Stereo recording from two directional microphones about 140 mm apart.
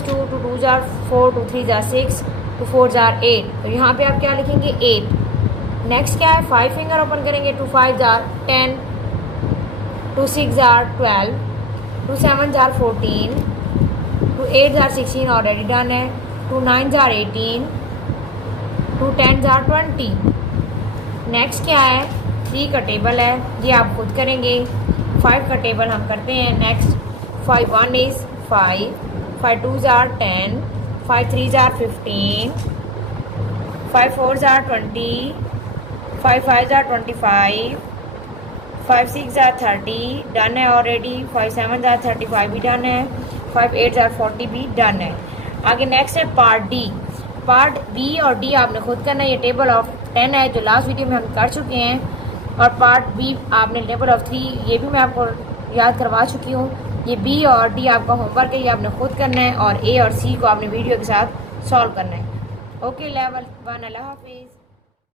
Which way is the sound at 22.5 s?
35° right (ahead or behind).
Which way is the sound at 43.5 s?
40° right (ahead or behind).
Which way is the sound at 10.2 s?
40° right (ahead or behind).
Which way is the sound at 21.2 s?
35° right (ahead or behind).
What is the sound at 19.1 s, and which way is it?
A woman's voice, 35° right (ahead or behind).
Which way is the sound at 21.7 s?
35° right (ahead or behind).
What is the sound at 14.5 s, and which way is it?
A woman's voice, 40° right (ahead or behind).